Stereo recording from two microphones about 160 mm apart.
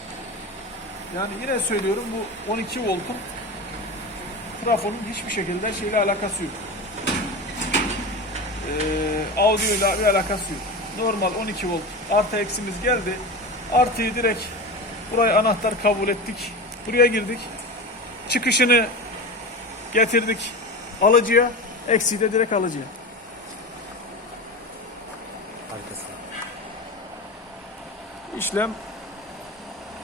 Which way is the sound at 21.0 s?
55° left (ahead or behind).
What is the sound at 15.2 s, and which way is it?
Speech, 65° left (ahead or behind).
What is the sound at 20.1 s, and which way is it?
Speech, 90° left.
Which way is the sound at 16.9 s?
80° left.